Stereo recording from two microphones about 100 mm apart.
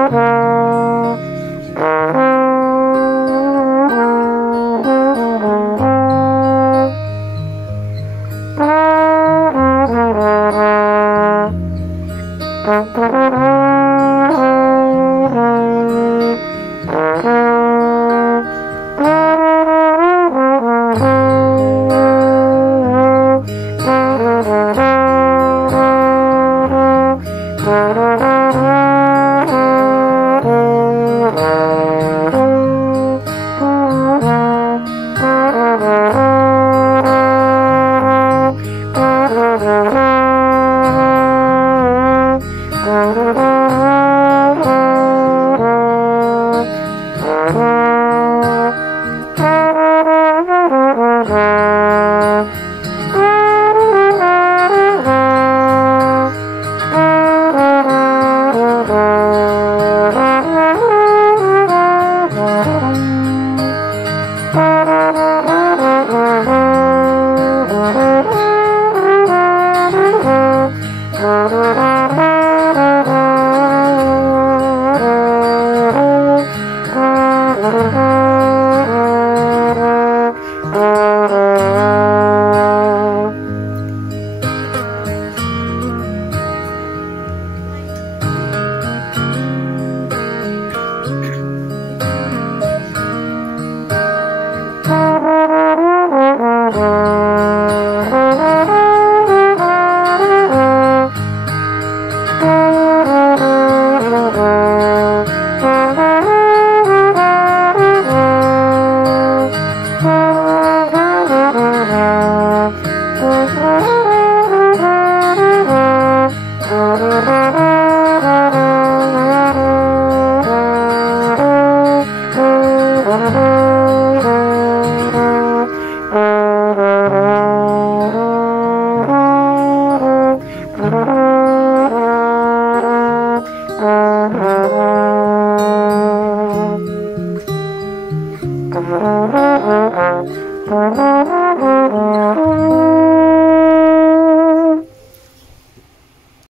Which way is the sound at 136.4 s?
45° right (ahead or behind).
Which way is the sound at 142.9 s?
Centre (ahead or behind).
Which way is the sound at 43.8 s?
5° left (ahead or behind).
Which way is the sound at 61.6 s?
45° right (ahead or behind).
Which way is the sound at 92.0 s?
45° right (ahead or behind).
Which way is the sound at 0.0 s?
15° left (ahead or behind).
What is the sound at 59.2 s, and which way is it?
Brass instrument, 45° right (ahead or behind).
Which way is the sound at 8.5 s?
10° left (ahead or behind).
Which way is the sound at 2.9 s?
45° right (ahead or behind).